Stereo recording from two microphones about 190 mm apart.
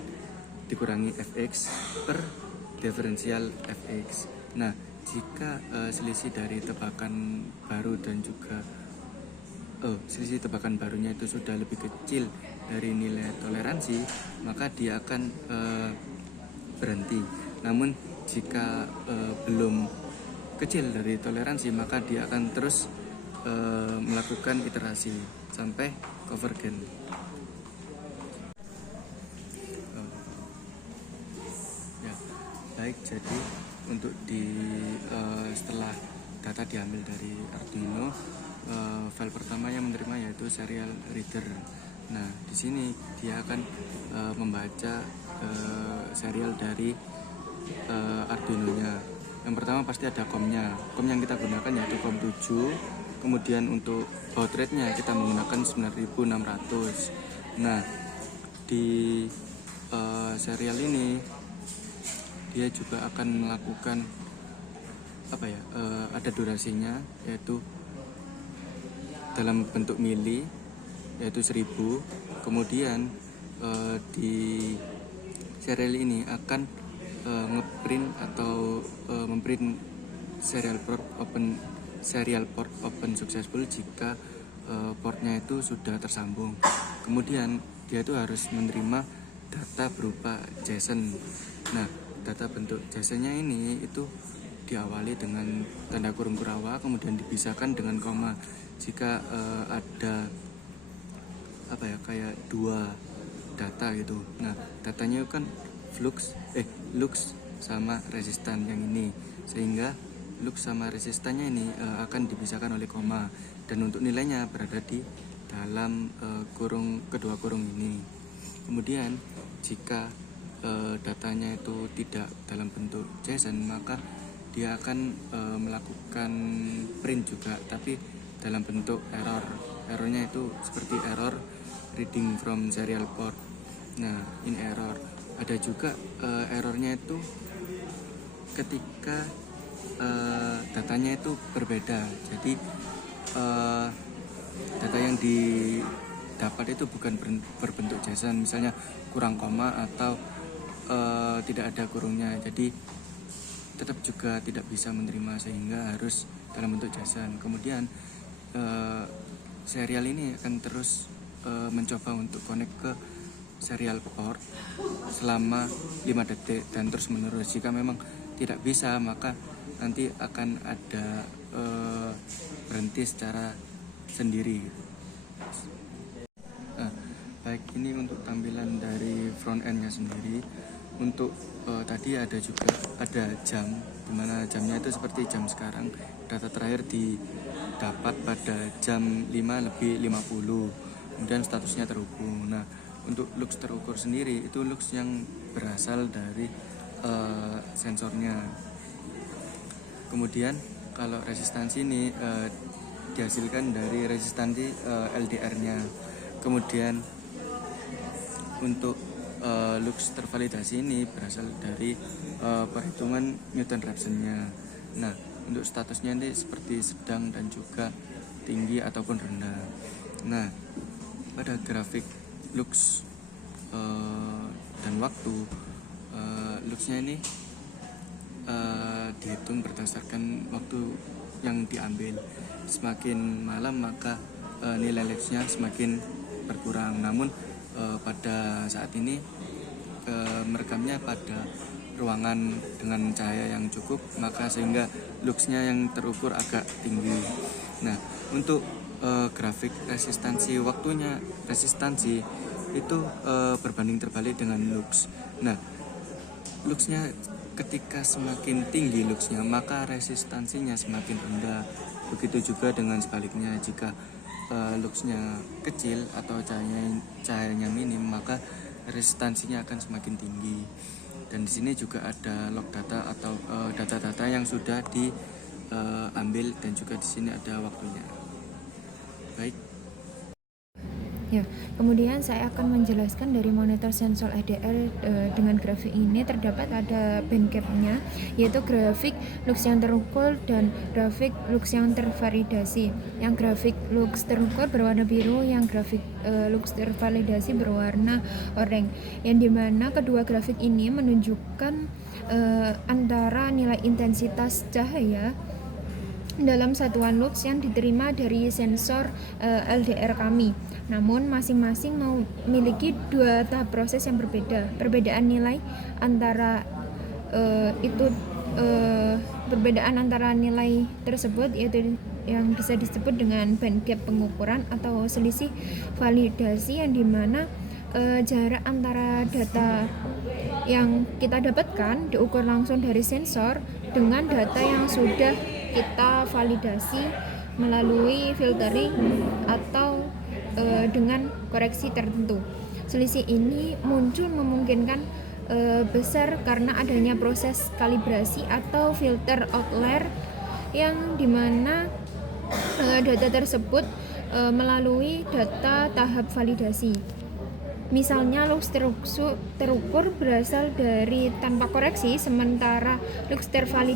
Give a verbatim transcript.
dikurangi Fx per diferensial Fx. Nah, jika uh, selisih dari tebakan baru dan juga oh, selisih tebakan barunya itu sudah lebih kecil dari nilai toleransi, maka dia akan uh, berhenti. Namun jika uh, belum kecil dari toleransi, maka dia akan terus uh, melakukan iterasi sampai konvergen. Uh, ya, baik. Jadi untuk di uh, setelah data diambil dari Arduino, uh, file pertama yang menerima yaitu serial reader. Nah, di sini dia akan uh, membaca uh, serial dari uh, Arduino-nya. Yang pertama pasti ada COM-nya. COM yang kita gunakan yaitu COM tujuh. Kemudian untuk baud rate-nya kita menggunakan sembilan ribu enam ratus. Nah, di uh, serial ini dia juga akan melakukan apa ya? Uh, ada durasinya yaitu dalam bentuk mili yaitu seribu. Kemudian uh, di serial ini akan uh, ngeprint atau uh, memprint serial port open serial port open successful jika uh, portnya itu sudah tersambung. Kemudian dia itu harus menerima data berupa JSON. Nah, data bentuk JSON-nya ini itu diawali dengan tanda kurung kurawa, kemudian dipisahkan dengan koma. Jika uh, ada apa ya kayak dua data gitu. Nah, datanya kan flux eh lux sama resistan yang ini, sehingga lux sama resistannya ini uh, akan dipisahkan oleh koma, dan untuk nilainya berada di dalam uh, kurung kedua kurung ini. Kemudian jika uh, datanya itu tidak dalam bentuk JSON, maka dia akan uh, melakukan print juga, tapi dalam bentuk error. Errornya itu seperti error reading from serial port. Nah, in error. Ada juga uh, errornya itu ketika uh, datanya itu berbeda. Jadi uh, data yang didapat itu bukan berbentuk JSON, misalnya kurang koma atau uh, tidak ada kurungnya. Jadi tetap juga tidak bisa menerima, sehingga harus dalam bentuk JSON. Kemudian uh, serial ini akan terus uh, mencoba untuk connect ke serial port selama lima detik dan terus menerus. Jika memang tidak bisa, maka nanti akan ada uh, berhenti secara sendiri. Nah, baik, ini untuk tampilan dari front end-nya sendiri. Untuk uh, tadi ada juga ada jam, dimana jamnya itu seperti jam sekarang. Data terakhir didapat pada jam lima lebih lima puluh, kemudian statusnya terhubung. Nah, untuk lux terukur sendiri itu lux yang berasal dari uh, sensornya. Kemudian kalau resistansi ini uh, dihasilkan dari resistansi uh, L D R-nya. Kemudian untuk uh, lux tervalidasi ini berasal dari uh, perhitungan Newton-Raphson-nya. Nah, untuk statusnya ini seperti sedang dan juga tinggi ataupun rendah. Nah, pada grafik lux uh, dan waktu, uh, luxnya ini uh, dihitung berdasarkan waktu yang diambil. Semakin malam maka uh, nilai luxnya semakin berkurang. Namun uh, pada saat ini uh, merekamnya pada ruangan dengan cahaya yang cukup, maka sehingga luxnya yang terukur agak tinggi. Nah, untuk uh, grafik resistansi waktunya, resistansi itu uh, berbanding terbalik dengan lux. Nah, luxnya ketika semakin tinggi luxnya, maka resistansinya semakin rendah. Begitu juga dengan sebaliknya, jika uh, luxnya kecil atau cahayanya, cahayanya minim, maka resistansinya akan semakin tinggi. Dan di sini juga ada log data atau uh, data-data yang sudah diambil uh, dan juga di sini ada waktunya. Baik. Ya, kemudian saya akan menjelaskan dari monitor sensor L D R e, dengan grafik ini terdapat ada band gap-nya, yaitu grafik lux yang terukur dan grafik lux yang tervalidasi. Yang grafik lux terukur berwarna biru, yang grafik e, lux tervalidasi berwarna oranye. Yang dimana kedua grafik ini menunjukkan e, antara nilai intensitas cahaya dalam satuan lux yang diterima dari sensor uh, L D R kami. Namun masing-masing memiliki dua tahap proses yang berbeda. Perbedaan nilai antara uh, itu uh, perbedaan antara nilai tersebut yaitu yang bisa disebut dengan band gap pengukuran atau selisih validasi, yang dimana uh, jarak antara data yang kita dapatkan diukur langsung dari sensor dengan data yang sudah kita validasi melalui filtering atau e, dengan koreksi tertentu. Selisih ini muncul memungkinkan e, besar karena adanya proses kalibrasi atau filter outlier, yang dimana e, data tersebut e, melalui data tahap validasi. Misalnya lux terukur berasal dari tanpa koreksi, sementara lux tervalidasi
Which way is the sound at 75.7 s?
55° left (ahead or behind).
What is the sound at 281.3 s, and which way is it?
A woman's voice, 50° right (ahead or behind).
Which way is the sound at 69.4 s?
50° left (ahead or behind).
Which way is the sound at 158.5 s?
60° left (ahead or behind).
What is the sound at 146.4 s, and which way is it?
Speech, 60° left (ahead or behind).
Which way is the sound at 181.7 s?
65° left (ahead or behind).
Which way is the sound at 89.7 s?
55° left (ahead or behind).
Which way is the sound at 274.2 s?
70° left (ahead or behind).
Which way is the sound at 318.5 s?
55° right (ahead or behind).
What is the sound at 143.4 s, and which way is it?
Speech, 60° left (ahead or behind).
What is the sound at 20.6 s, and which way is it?
Speech, 65° left (ahead or behind).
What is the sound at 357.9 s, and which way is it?
A woman's voice, 55° right (ahead or behind).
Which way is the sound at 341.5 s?
50° right (ahead or behind).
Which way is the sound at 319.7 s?
50° right (ahead or behind).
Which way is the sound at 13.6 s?
60° left (ahead or behind).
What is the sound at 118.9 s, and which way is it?
Speech, 45° left (ahead or behind).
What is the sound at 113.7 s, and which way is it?
Speech, 60° left (ahead or behind).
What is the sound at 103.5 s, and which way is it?
Speech, 55° left (ahead or behind).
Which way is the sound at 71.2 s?
50° left (ahead or behind).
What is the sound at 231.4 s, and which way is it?
A man's voice, 60° left (ahead or behind).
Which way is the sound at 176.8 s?
60° left (ahead or behind).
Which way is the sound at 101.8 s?
60° left (ahead or behind).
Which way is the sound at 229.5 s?
65° left (ahead or behind).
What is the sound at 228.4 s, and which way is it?
Mantra, 65° left (ahead or behind).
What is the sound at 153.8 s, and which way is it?
Speech, 60° left (ahead or behind).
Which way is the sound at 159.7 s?
60° left (ahead or behind).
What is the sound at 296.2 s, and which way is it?
A woman's voice, 55° right (ahead or behind).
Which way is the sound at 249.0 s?
65° left (ahead or behind).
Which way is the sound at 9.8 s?
65° left (ahead or behind).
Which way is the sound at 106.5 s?
60° left (ahead or behind).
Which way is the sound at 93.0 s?
55° left (ahead or behind).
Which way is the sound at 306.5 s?
50° right (ahead or behind).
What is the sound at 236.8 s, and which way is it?
A man's voice, 65° left (ahead or behind).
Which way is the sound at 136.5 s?
50° left (ahead or behind).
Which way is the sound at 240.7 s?
55° left (ahead or behind).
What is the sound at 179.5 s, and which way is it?
Speech, 65° left (ahead or behind).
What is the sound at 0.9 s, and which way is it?
Speech, 60° left (ahead or behind).